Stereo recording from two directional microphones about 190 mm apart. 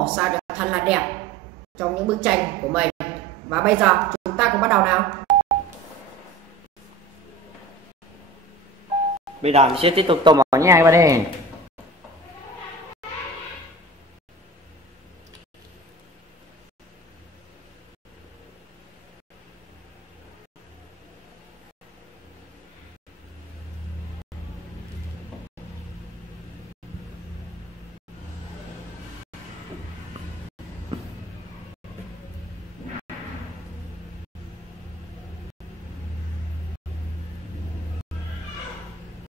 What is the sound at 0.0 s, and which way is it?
A woman's voice, 5° right (ahead or behind).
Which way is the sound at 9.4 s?
35° right (ahead or behind).